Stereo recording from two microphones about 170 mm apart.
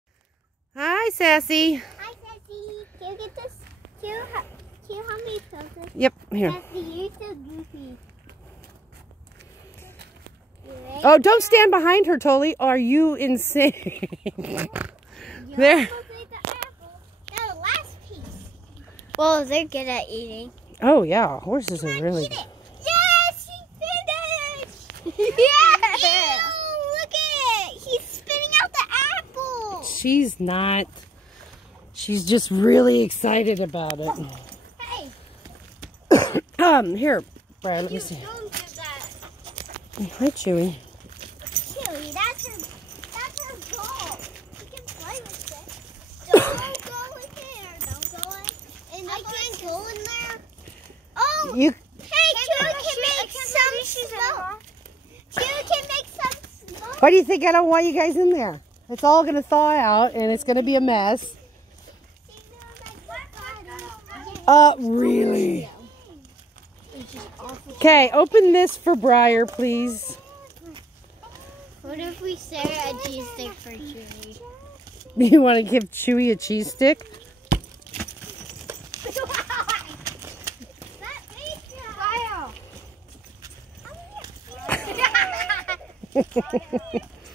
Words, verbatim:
Hi, Sassy. Hi, Sassy. Can you get this? Can you, can you help me tilt this? Yep, here. Sassy, you're so goofy. Oh, don't stand behind her, Toli. Are you insane? There. The last piece. Well, they're good at eating. Oh, yeah. Horses are really good. Yes, she finished. Yeah. Ew, look at it. He's spitting out the apple. She's not. She's just really excited about it. Hey. um, here, Brad, let me see. Hi, Chewy. Chewy, that's her, that's her ball. She can play with it. Don't go in there. Don't go in. And I can't go in there. Oh, you. Hey, Chewy can make some smoke. Chewy can make some smoke. Why do you think I don't want you guys in there? It's all going to thaw out, and it's going to be a mess. Uh, really? Okay, open this for Briar, please. What if we share a cheese stick for Chewy? You want to give Chewy a cheese stick?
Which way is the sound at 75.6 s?
15° left (ahead or behind).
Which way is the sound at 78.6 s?
20° right (ahead or behind).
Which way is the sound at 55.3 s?
25° left (ahead or behind).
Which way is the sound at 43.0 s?
70° right (ahead or behind).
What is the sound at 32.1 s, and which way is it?
Speech, 25° left (ahead or behind).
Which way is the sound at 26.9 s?
5° right (ahead or behind).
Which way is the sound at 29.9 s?
55° left (ahead or behind).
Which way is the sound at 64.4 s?
20° left (ahead or behind).